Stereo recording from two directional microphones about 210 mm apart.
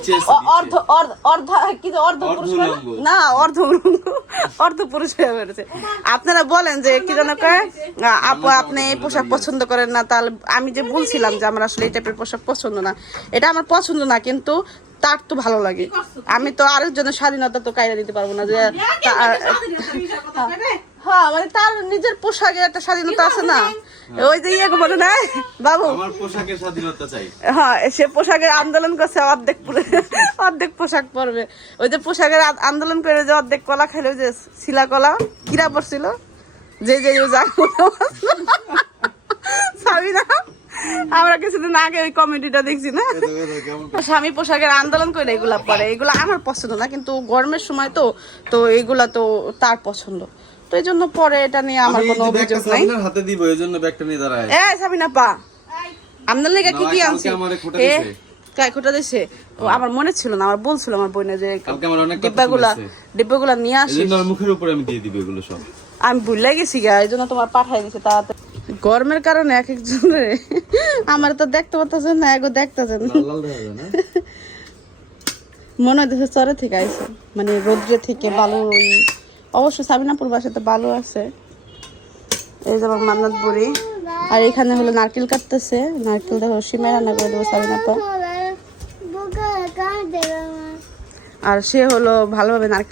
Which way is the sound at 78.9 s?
Centre (ahead or behind).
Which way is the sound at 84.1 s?
20° left (ahead or behind).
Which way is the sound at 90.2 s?
Centre (ahead or behind).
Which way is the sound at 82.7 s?
10° left (ahead or behind).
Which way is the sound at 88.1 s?
Centre (ahead or behind).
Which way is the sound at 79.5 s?
25° left (ahead or behind).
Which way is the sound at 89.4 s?
10° right (ahead or behind).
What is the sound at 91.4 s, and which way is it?
A woman's voice, 5° left (ahead or behind).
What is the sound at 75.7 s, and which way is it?
Speech, 30° left (ahead or behind).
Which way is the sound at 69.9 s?
10° left (ahead or behind).